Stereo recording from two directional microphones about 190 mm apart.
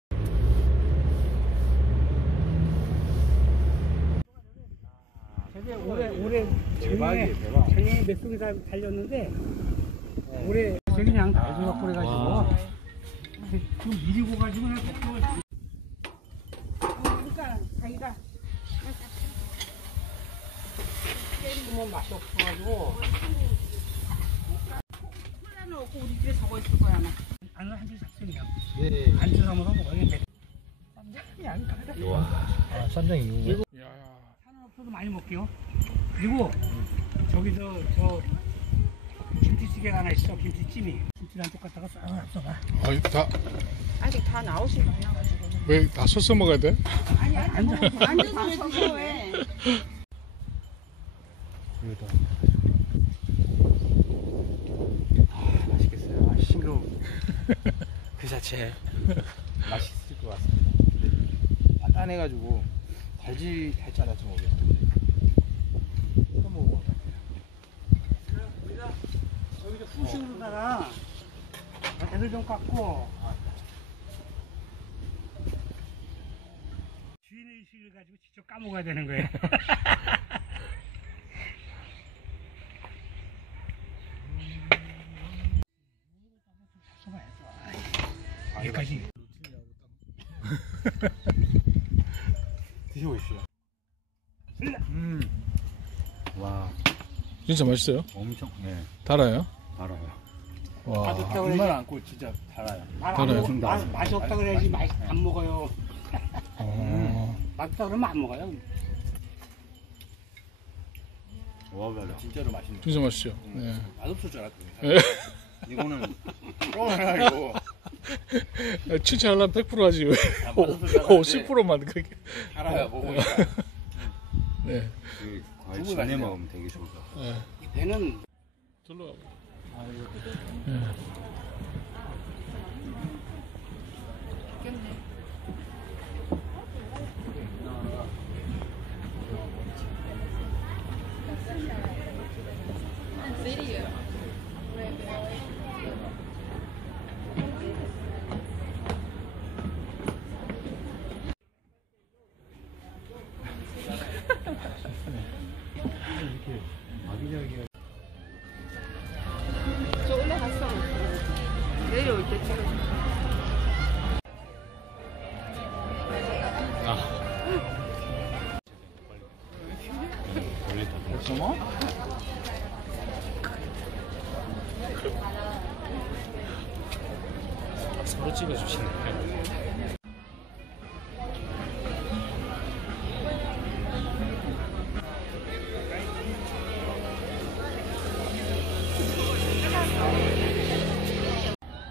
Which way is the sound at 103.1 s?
Centre (ahead or behind).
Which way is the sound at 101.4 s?
10° left (ahead or behind).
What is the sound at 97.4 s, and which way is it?
Speech, 5° right (ahead or behind).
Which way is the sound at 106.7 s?
5° right (ahead or behind).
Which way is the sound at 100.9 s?
5° right (ahead or behind).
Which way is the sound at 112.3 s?
5° right (ahead or behind).